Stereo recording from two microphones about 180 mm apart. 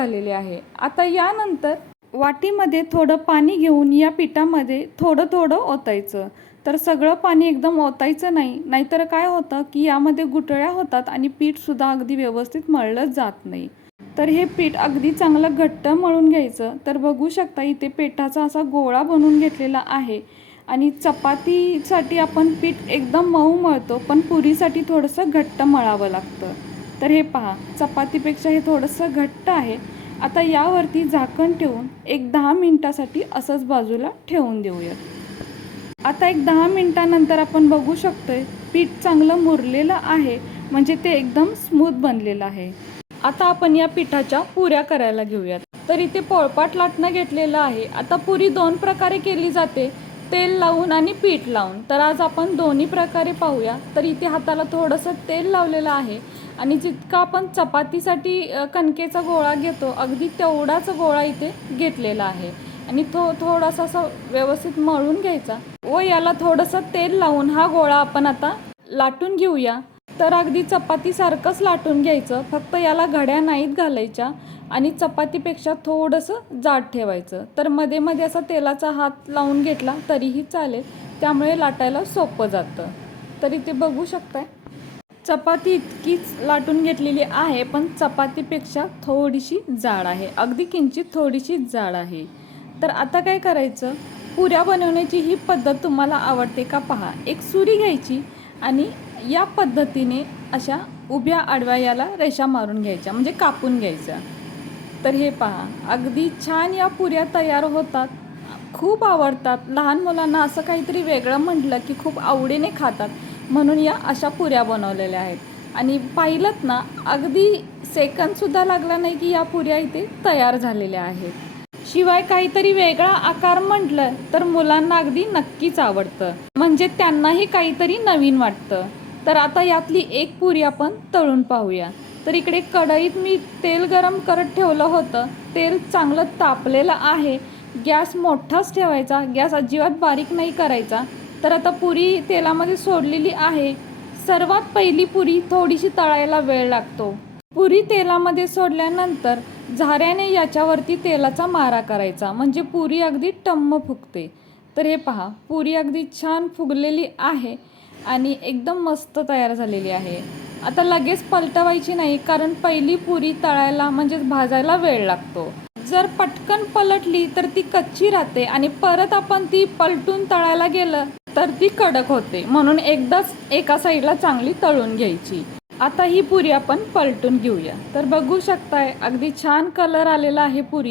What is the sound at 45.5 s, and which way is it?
A woman's voice, 30° left (ahead or behind).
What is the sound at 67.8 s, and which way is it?
A woman's voice, 30° left (ahead or behind).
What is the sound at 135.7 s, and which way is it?
A woman's voice, 30° left (ahead or behind).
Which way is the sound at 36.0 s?
40° left (ahead or behind).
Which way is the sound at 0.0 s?
30° left (ahead or behind).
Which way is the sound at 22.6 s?
35° left (ahead or behind).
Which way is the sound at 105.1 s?
30° left (ahead or behind).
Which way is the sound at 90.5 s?
35° left (ahead or behind).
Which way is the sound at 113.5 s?
25° left (ahead or behind).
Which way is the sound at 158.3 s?
30° left (ahead or behind).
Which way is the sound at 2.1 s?
40° left (ahead or behind).